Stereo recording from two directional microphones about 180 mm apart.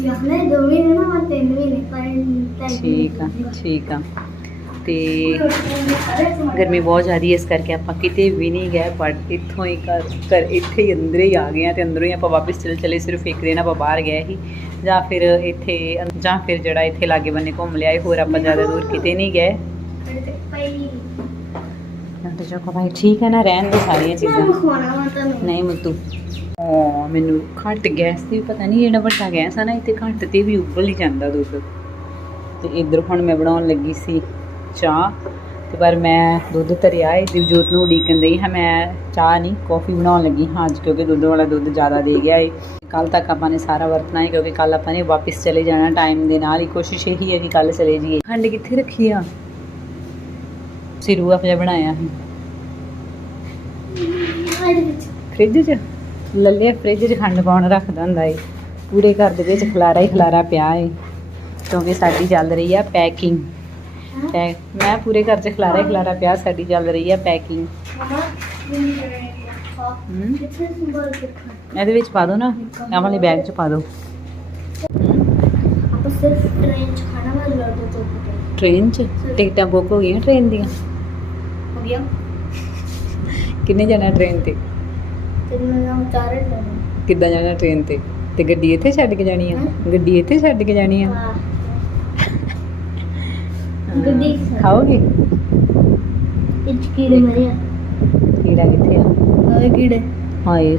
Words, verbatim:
ਠੀਕ ਆ ਠੀਕ ਆ। ਤੇ ਗਰਮੀ ਬਹੁਤ ਜ਼ਿਆਦਾ ਇਸ ਕਰਕੇ ਆਪਾਂ ਕਿਤੇ ਵੀ ਨਹੀਂ ਗਏ, ਬਟ ਇੱਥੋਂ ਹੀ ਘਰ ਘਰ ਇੱਥੇ ਹੀ ਅੰਦਰ ਹੀ ਆ ਗਏ ਹਾਂ। ਅਤੇ ਅੰਦਰੋਂ ਹੀ ਆਪਾਂ ਵਾਪਸ ਚਲੇ ਚਲੇ ਸਿਰਫ ਇੱਕ ਦਿਨ ਆਪਾਂ ਬਾਹਰ ਗਏ ਸੀ, ਜਾਂ ਫਿਰ ਇੱਥੇ ਜਾਂ ਫਿਰ ਜਿਹੜਾ ਇੱਥੇ ਲਾਗੇ ਬੰਨੇ ਘੁੰਮ ਲਿਆਏ, ਹੋਰ ਆਪਾਂ ਜ਼ਿਆਦਾ ਦੂਰ ਕਿਤੇ ਨਹੀਂ ਗਏ। ਚੋਕੋ ਭਾਈ ਠੀਕ ਹੈ ਨਾ, ਰਹਿਣ ਦੇ ਸਾਰੀਆਂ ਚੀਜ਼ਾਂ। ਨਹੀਂ ਮੁੱਤੂ ਹਾਂ ਮੈਨੂੰ ਘੱਟ ਗੈਸ ਦੀ ਪਤਾ ਨਹੀਂ, ਜਿਹੜਾ ਵੱਡਾ ਗੈਸ ਆ ਨਾ ਇੱਥੇ ਘੱਟ ਤੇ ਵੀ ਉੱਬਲ ਹੀ ਜਾਂਦਾ ਦੁੱਧ। ਅਤੇ ਇੱਧਰ ਹੁਣ ਮੈਂ ਬਣਾਉਣ ਲੱਗੀ ਸੀ ਚਾਹ, ਅਤੇ ਪਰ ਮੈਂ ਦੁੱਧ ਧਰਿਆ ਹੈ, ਦਿਵਜੋਤ ਨੂੰ ਉਡੀਕਣ ਦਈ ਹਾਂ। ਮੈਂ ਚਾਹ ਨਹੀਂ ਕੌਫੀ ਬਣਾਉਣ ਲੱਗੀ ਹਾਂ ਅੱਜ, ਕਿਉਂਕਿ ਦੁੱਧ ਵਾਲਾ ਦੁੱਧ ਜ਼ਿਆਦਾ ਦੇ ਗਿਆ ਹੈ। ਕੱਲ੍ਹ ਤੱਕ ਆਪਾਂ ਨੇ ਸਾਰਾ ਵਰਤਣਾ ਹੈ, ਕਿਉਂਕਿ ਕੱਲ੍ਹ ਆਪਾਂ ਨੇ ਵਾਪਸ ਚਲੇ ਜਾਣਾ ਟਾਈਮ ਦੇ ਨਾਲ ਹੀ। ਕੋਸ਼ਿਸ਼ ਇਹੀ ਹੈ ਕਿ ਕੱਲ੍ਹ ਚਲੇ ਜਾਈਏ। ਖੰਡ ਕਿੱਥੇ ਰੱਖੀ ਆ? ਸਿਰੂ ਆਪਣਾ ਬਣਾਇਆ ਸੀ ਫਰਿੱਜ 'ਚ, ਲੱਲੇ ਫਰਿੱਜ 'ਚ ਖੰਡ ਪਾਉਣ ਰੱਖਦਾ ਹੁੰਦਾ ਏ। ਪੂਰੇ ਘਰ ਦੇ ਵਿੱਚ ਖਲਾਰਾ ਹੀ ਖਲਾਰਾ ਪਿਆ ਏ, ਕਿਉਂਕਿ ਸਾਡੀ ਚੱਲ ਰਹੀ ਆ ਪੈਕਿੰਗ। ਪੈਕ ਮੈਂ ਪੂਰੇ ਘਰ 'ਚ ਖਲਾਰਾ ਹੀ ਖਲਾਰਾ ਪਿਆ, ਸਾਡੀ ਚੱਲ ਰਹੀ ਆ ਪੈਕਿੰਗ। ਇਹਦੇ ਵਿੱਚ ਪਾ ਦਿਓ ਨਾ, ਆਹ ਵਾਲੇ ਬੈਗ 'ਚ ਪਾ ਦਿਓ। ਟ੍ਰੇਨ 'ਚ ਟਿਕਟਾਂ ਬੁੱਕ ਹੋ ਗਈਆਂ ਟ੍ਰੇਨ ਦੀਆਂ? ਹੋ ਗਿਆ। ਕਿੰਨੇ ਜਾਣਾ ਟ੍ਰੇਨ 'ਤੇ? ਕਿੱਦਾਂ ਜਾਣਾ ਟ੍ਰੇਨ 'ਤੇ? ਤੇ ਗੱਡੀ ਇੱਥੇ ਛੱਡ ਕੇ ਜਾਣੀ ਆ? ਗੱਡੀ ਇੱਥੇ ਛੱਡ ਕੇ ਜਾਣੀ ਆ? ਗੱਡੀ ਖਾਓਗੇ? ਕੀੜੇ ਮਰੇ ਆ। ਕੀੜਾ ਕਿੱਥੇ ਆ? ਆਵੇ ਕੀੜੇ। ਹਾਏ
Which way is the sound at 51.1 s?
5° left (ahead or behind).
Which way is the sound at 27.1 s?
15° left (ahead or behind).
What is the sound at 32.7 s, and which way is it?
Speech, 35° left (ahead or behind).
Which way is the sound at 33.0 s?
10° left (ahead or behind).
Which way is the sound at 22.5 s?
20° left (ahead or behind).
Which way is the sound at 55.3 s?
10° left (ahead or behind).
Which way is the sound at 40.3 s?
20° left (ahead or behind).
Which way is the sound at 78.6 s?
30° left (ahead or behind).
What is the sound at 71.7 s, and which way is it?
Speech, 5° left (ahead or behind).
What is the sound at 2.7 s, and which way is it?
A woman's voice, 20° left (ahead or behind).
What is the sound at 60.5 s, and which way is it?
A woman's voice, 25° left (ahead or behind).